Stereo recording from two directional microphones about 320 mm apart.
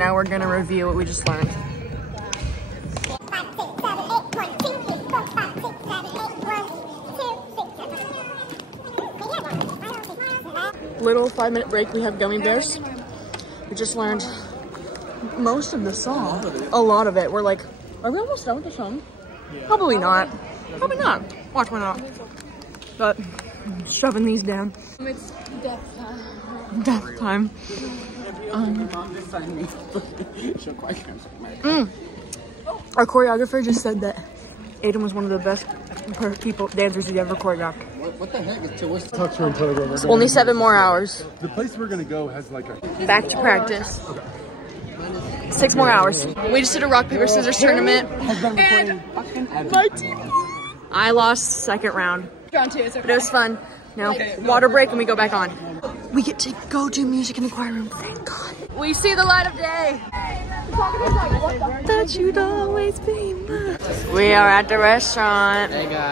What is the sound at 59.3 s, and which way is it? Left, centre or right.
Speech, centre.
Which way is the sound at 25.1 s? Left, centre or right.
Left.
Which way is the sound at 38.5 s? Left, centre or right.
Centre.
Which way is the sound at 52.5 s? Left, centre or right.
Left.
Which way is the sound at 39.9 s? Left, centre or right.
Centre.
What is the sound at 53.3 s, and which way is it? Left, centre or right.
A woman's voice, centre.